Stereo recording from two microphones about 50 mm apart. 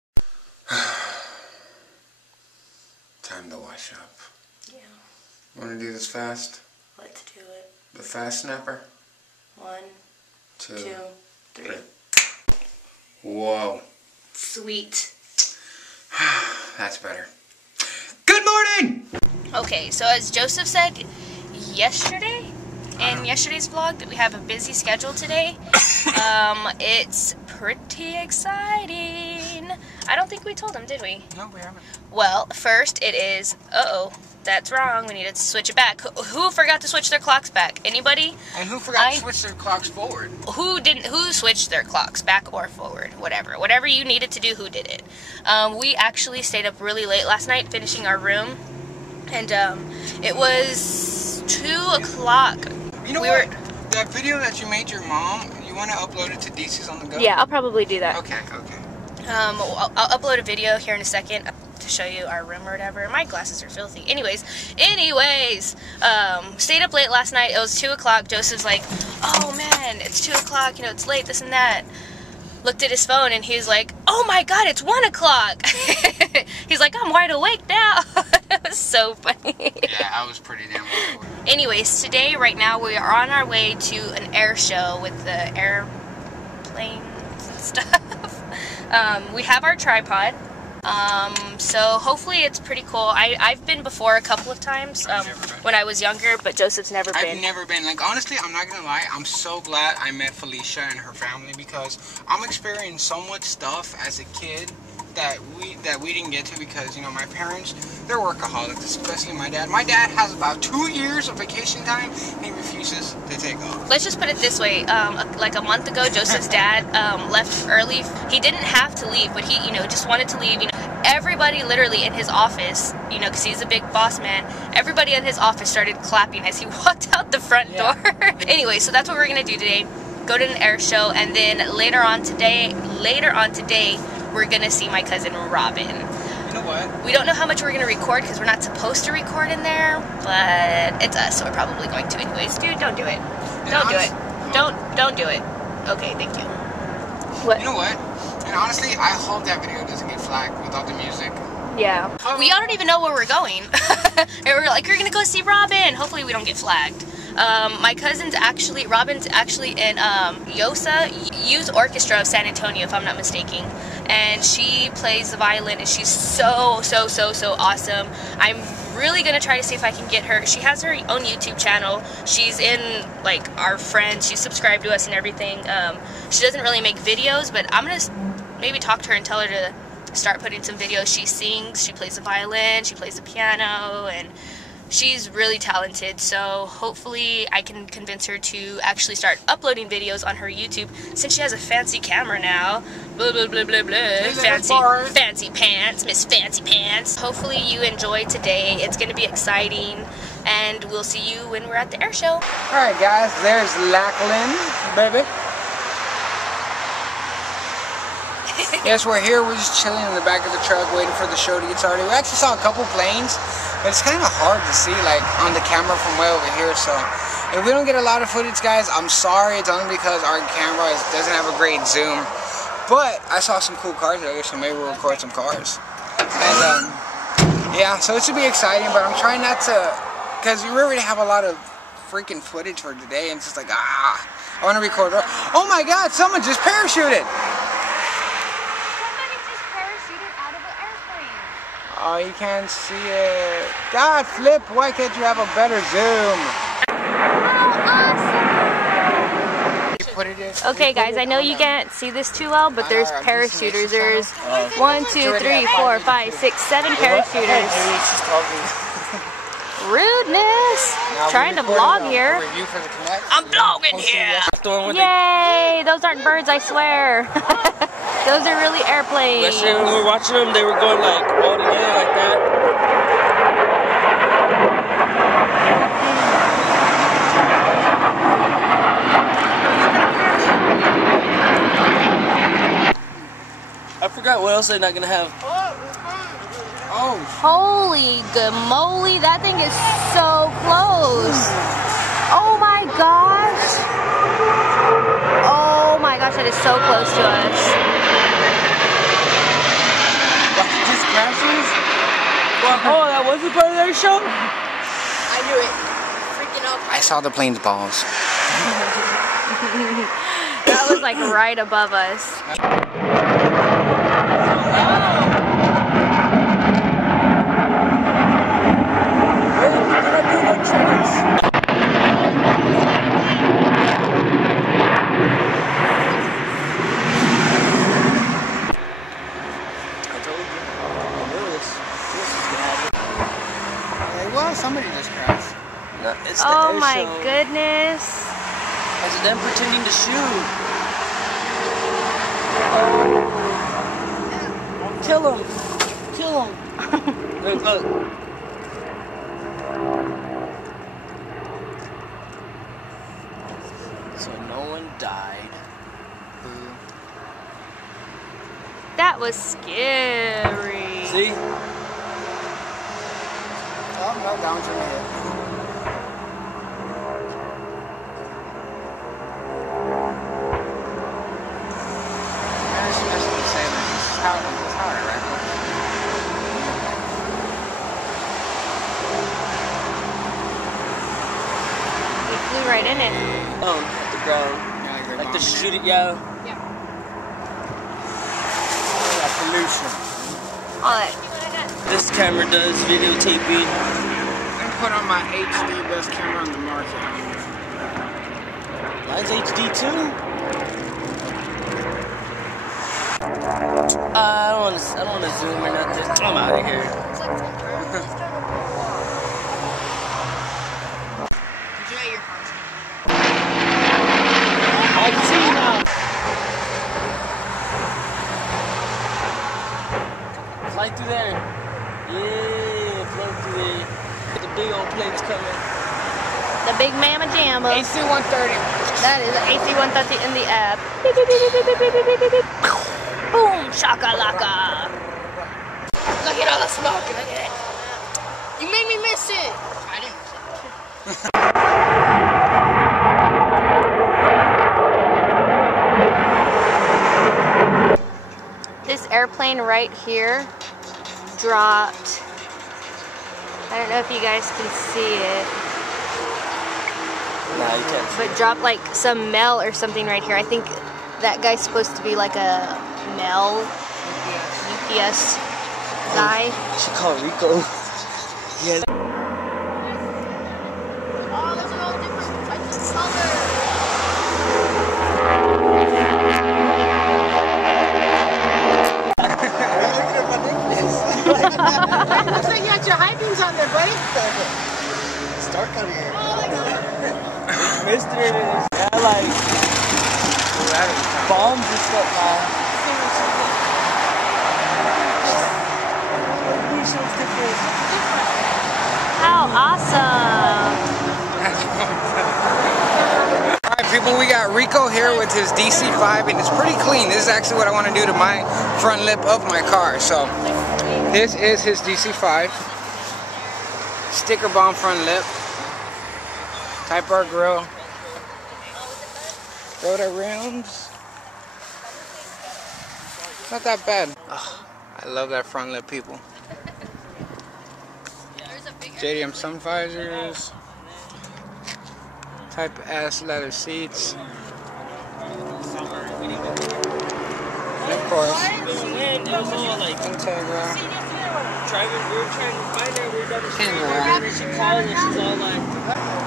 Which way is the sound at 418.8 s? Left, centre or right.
Centre.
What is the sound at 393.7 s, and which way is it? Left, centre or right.
Vehicle, left.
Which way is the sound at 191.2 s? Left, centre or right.
Centre.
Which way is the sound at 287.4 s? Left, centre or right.
Right.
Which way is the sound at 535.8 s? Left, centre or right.
Centre.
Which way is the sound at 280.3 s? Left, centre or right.
Right.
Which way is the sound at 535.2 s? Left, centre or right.
Centre.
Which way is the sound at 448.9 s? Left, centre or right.
Right.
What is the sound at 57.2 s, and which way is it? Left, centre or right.
Speech, left.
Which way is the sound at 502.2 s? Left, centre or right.
Left.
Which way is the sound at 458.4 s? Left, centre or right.
Right.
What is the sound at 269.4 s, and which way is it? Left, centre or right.
Speech, right.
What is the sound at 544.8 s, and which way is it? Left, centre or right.
Speech, right.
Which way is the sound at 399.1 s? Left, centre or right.
Right.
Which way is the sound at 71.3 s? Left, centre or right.
Centre.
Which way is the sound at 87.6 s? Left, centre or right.
Centre.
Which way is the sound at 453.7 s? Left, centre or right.
Right.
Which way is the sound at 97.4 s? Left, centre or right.
Centre.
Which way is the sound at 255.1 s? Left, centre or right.
Right.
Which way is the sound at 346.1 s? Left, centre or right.
Right.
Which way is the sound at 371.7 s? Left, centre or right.
Left.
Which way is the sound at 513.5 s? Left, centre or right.
Right.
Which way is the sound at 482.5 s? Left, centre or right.
Right.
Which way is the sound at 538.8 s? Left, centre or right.
Right.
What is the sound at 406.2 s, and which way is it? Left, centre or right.
Speech, right.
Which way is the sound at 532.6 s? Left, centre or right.
Right.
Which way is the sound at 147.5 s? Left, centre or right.
Centre.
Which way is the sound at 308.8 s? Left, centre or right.
Right.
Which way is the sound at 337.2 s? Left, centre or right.
Right.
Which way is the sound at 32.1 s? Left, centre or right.
Centre.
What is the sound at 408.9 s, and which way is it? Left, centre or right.
Vehicle, left.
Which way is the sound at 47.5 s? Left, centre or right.
Centre.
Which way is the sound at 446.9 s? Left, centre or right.
Centre.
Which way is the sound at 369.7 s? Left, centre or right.
Centre.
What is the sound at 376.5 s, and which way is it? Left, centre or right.
Vehicle, centre.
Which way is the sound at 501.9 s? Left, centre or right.
Left.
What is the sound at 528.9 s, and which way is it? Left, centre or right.
Speech, centre.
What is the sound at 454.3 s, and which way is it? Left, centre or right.
Speech, right.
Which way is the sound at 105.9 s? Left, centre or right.
Centre.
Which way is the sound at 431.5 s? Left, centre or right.
Right.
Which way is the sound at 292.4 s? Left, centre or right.
Right.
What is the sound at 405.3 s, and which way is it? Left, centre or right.
Speech, right.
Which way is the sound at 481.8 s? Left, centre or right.
Right.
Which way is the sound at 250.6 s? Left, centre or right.
Right.